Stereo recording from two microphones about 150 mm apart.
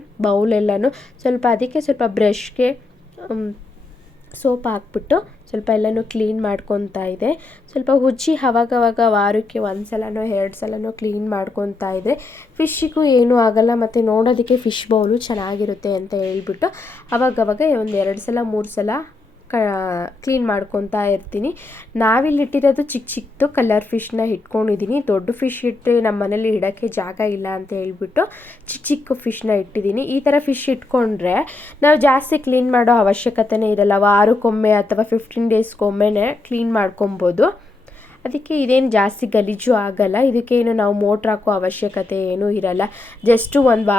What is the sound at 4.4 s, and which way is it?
A woman's voice, 10° left (ahead or behind).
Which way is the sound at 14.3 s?
35° left (ahead or behind).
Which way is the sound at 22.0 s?
15° left (ahead or behind).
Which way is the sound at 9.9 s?
15° left (ahead or behind).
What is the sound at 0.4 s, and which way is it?
Speech, 5° left (ahead or behind).